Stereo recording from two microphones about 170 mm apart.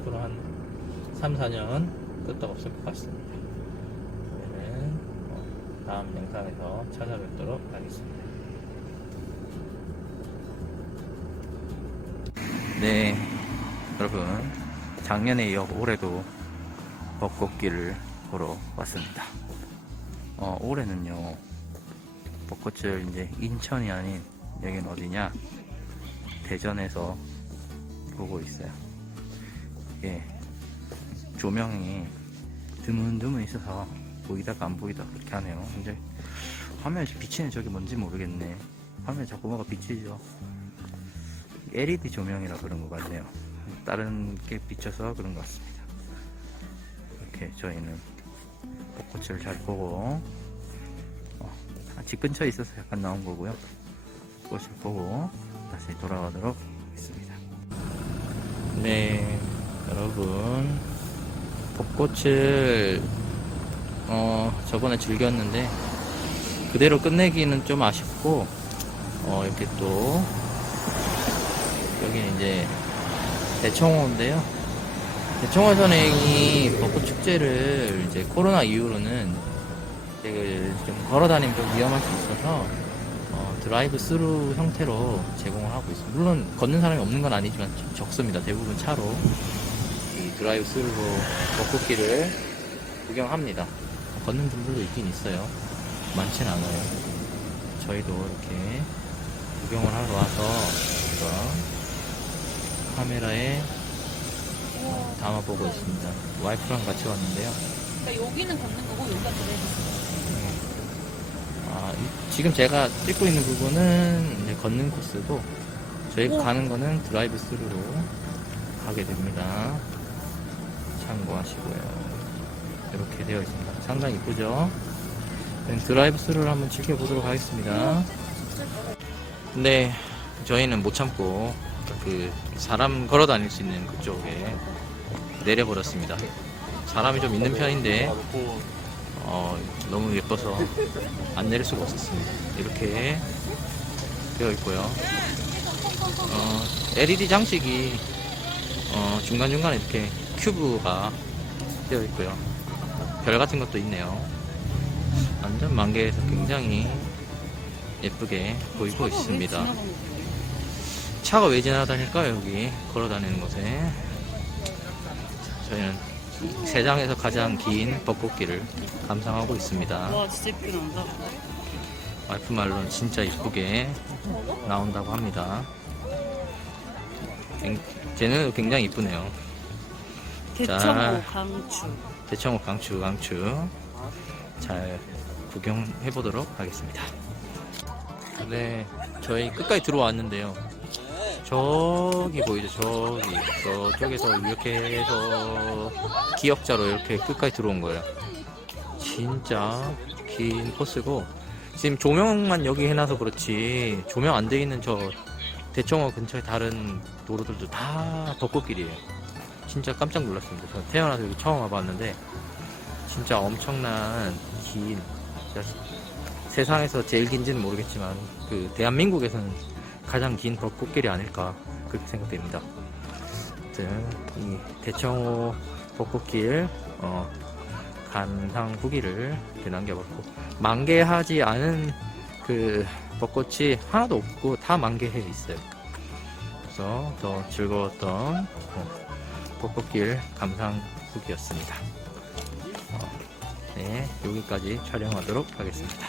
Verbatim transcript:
앞으로 한 삼, 사 년 끄떡없을 것 같습니다. 저희는 다음 영상에서 찾아뵙도록 하겠습니다. 네, 여러분, 작년에 이어 올해도 벚꽃길을 보러 왔습니다. 어, 올해는요, 벚꽃을 이제 인천이 아닌 여긴 어디냐? 대전에서 보고 있어요. 예, 조명이 드문드문 있어서 보이다가 안 보이다 그렇게 하네요. 이제 화면에 비치는 저게 뭔지 모르겠네. 화면에 자꾸 뭐가 비치죠. 엘이디 조명이라 그런 것 같네요. 다른 게 비쳐서 그런 것 같습니다. 이렇게 저희는 벚꽃을 잘 보고, 어, 집 근처에 있어서 약간 나온 거고요. 꽃을 보고 다시 돌아가도록 하겠습니다. 네, 여러분, 벚꽃을 어, 저번에 즐겼는데 그대로 끝내기는 좀 아쉽고, 어, 이렇게 또 여기는 이제 대청호인데요. 대청호 선행이 벚꽃 축제를 이제 코로나 이후로는 좀 걸어 다니면 좀 위험할 수 있어서 어, 드라이브 스루 형태로 제공을 하고 있습니다. 물론 걷는 사람이 없는 건 아니지만 좀 적습니다. 대부분 차로 이 드라이브 스루로 벚꽃길을 구경합니다. 걷는 분들도 있긴 있어요. 많진 않아요. 저희도 이렇게 구경을 하러 와서 제가 카메라에 어, 담아보고 있습니다. 와이프랑 같이 왔는데요. 그러니까 여기는 걷는 거고 여기가 드라이브. 아, 이, 지금 제가 찍고 있는 부분은 이제 걷는 코스고 저희가 오. 가는 거는 드라이브 스루로 가게 됩니다. 참고하시고요. 이렇게 되어 있습니다. 상당히 이쁘죠? 드라이브 스루를 한번 지켜보도록 하겠습니다. 네, 저희는 못 참고 그 사람 걸어 다닐 수 있는 그쪽에 내려버렸습니다. 사람이 좀 있는 편인데 어, 너무 예뻐서 안 내릴 수가 없었습니다. 이렇게 되어 있고요. 어, 엘이디 장식이 어, 중간중간에 이렇게 큐브가 되어 있고요. 별 같은 것도 있네요. 완전 만개에서 굉장히 예쁘게 보이고 있습니다. 차가 왜 지나다닐까요? 여기 걸어다니는 곳에. 저희는 세상에서 가장 긴 벚꽃길을 감상하고 있습니다. 와, 진짜 예쁘게 나온다. 와이프 말로는 진짜 예쁘게 나온다고 합니다. 쟤는 굉장히 이쁘네요. 대청호 강추. 대청호 강추, 강추. 잘 구경해보도록 하겠습니다. 네, 저희 끝까지 들어왔는데요. 저기 보이죠? 저기. 저쪽에서 이렇게 해서 기역자로 이렇게 끝까지 들어온 거예요. 진짜 긴 코스고, 지금 조명만 여기 해놔서 그렇지, 조명 안 돼 있는 저 대청호 근처에 다른 도로들도 다 벚꽃길이에요. 진짜 깜짝 놀랐습니다. 저 태어나서 여기 처음 와봤는데, 진짜 엄청난 긴, 진짜 세상에서 제일 긴지는 모르겠지만, 그 대한민국에서는 가장 긴 벚꽃길이 아닐까 그렇게 생각됩니다. 아무튼 이 대청호 벚꽃길 어, 감상 후기를 이렇게 남겨봤고, 만개하지 않은 그 벚꽃이 하나도 없고 다 만개해 있어요. 그래서 더 즐거웠던 어, 벚꽃길 감상 후기였습니다. 어, 네, 여기까지 촬영하도록 하겠습니다.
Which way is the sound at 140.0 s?
Centre (ahead or behind).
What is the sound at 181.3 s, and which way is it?
Speech, 35° left (ahead or behind).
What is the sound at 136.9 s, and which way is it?
Speech, 5° right (ahead or behind).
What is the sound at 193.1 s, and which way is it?
Speech, 40° left (ahead or behind).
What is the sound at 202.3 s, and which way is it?
Speech, 15° left (ahead or behind).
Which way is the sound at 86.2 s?
Centre (ahead or behind).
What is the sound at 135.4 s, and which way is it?
Speech, centre (ahead or behind).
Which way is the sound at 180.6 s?
Centre (ahead or behind).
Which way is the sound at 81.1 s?
10° left (ahead or behind).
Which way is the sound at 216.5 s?
15° left (ahead or behind).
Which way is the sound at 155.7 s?
Centre (ahead or behind).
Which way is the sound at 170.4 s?
40° left (ahead or behind).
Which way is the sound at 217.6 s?
Centre (ahead or behind).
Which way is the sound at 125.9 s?
5° right (ahead or behind).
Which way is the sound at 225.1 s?
5° left (ahead or behind).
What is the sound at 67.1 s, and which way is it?
Speech, 5° right (ahead or behind).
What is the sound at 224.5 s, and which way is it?
Speech, 15° left (ahead or behind).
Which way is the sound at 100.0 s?
Centre (ahead or behind).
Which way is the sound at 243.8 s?
Centre (ahead or behind).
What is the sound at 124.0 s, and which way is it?
Speech, 5° right (ahead or behind).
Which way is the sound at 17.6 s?
15° left (ahead or behind).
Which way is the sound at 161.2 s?
Centre (ahead or behind).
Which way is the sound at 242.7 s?
Centre (ahead or behind).